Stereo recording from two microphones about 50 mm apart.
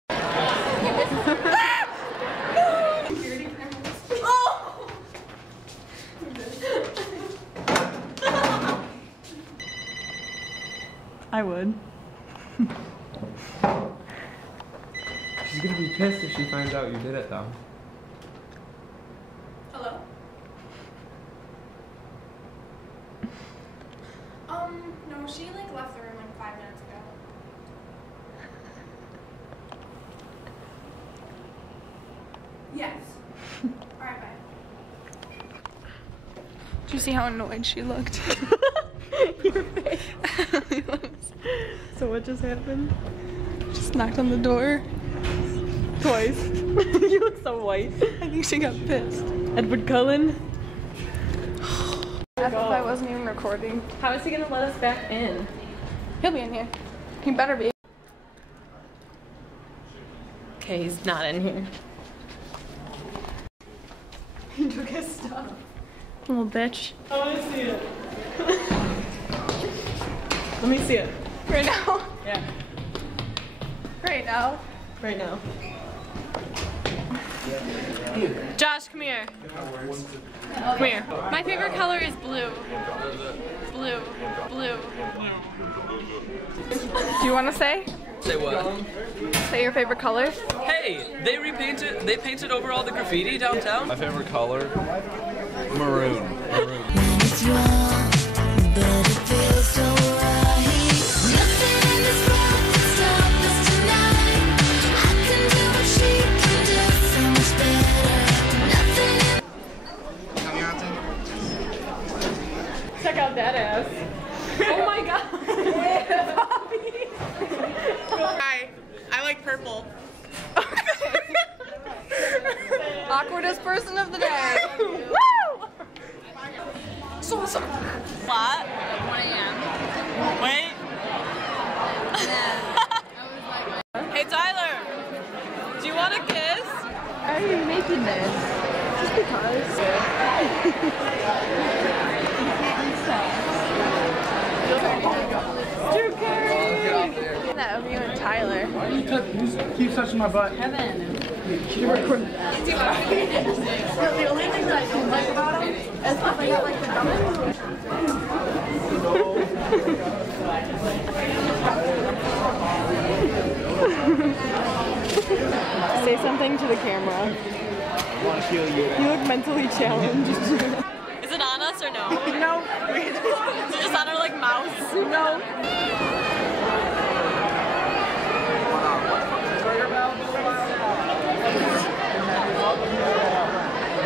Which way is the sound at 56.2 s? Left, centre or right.
Centre.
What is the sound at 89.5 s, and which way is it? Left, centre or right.
Speech, centre.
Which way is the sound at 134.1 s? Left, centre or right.
Centre.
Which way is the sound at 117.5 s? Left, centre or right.
Right.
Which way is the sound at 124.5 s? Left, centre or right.
Centre.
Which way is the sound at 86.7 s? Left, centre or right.
Left.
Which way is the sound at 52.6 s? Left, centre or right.
Centre.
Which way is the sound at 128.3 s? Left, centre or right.
Centre.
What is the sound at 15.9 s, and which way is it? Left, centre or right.
Speech, right.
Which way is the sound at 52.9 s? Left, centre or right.
Centre.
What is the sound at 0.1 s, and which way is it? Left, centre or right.
Chatter, left.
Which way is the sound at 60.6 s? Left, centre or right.
Right.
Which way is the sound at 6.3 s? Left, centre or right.
Centre.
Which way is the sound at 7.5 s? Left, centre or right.
Centre.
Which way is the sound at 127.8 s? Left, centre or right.
Centre.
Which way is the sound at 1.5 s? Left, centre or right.
Centre.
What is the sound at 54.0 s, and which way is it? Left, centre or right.
A woman's voice, left.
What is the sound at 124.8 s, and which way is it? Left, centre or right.
Music, centre.